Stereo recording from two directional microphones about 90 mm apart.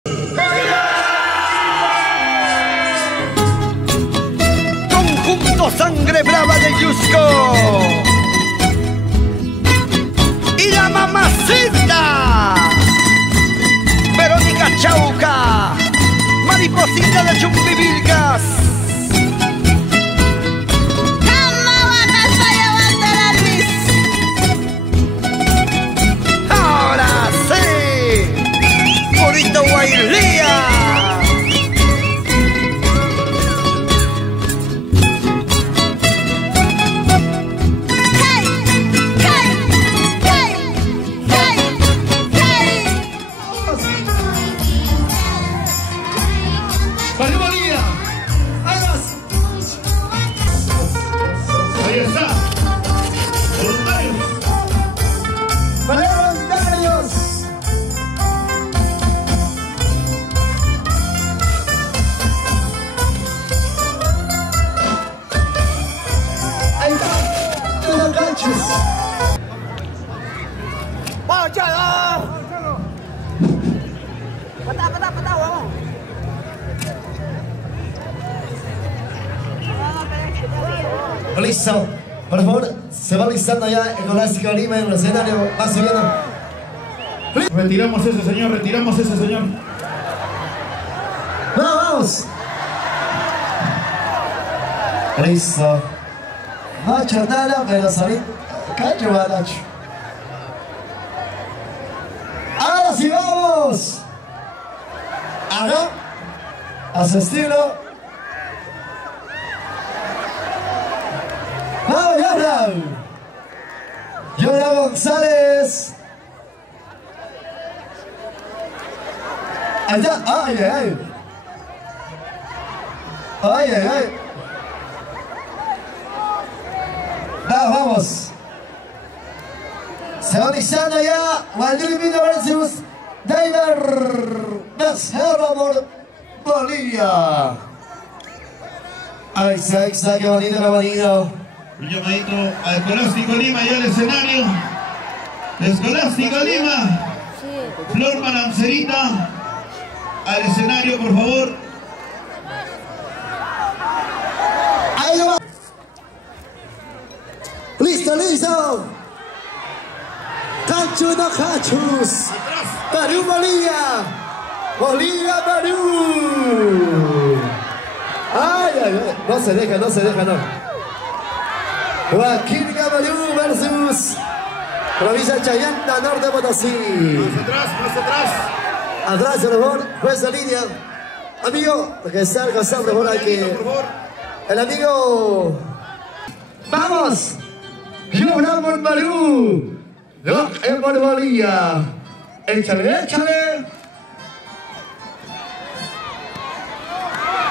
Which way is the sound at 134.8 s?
40° left (ahead or behind).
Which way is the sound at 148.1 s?
35° left (ahead or behind).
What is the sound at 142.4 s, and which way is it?
Speech, 35° left (ahead or behind).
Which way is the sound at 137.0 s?
30° left (ahead or behind).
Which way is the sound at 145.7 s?
35° left (ahead or behind).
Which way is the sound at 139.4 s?
30° left (ahead or behind).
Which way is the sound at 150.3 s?
40° left (ahead or behind).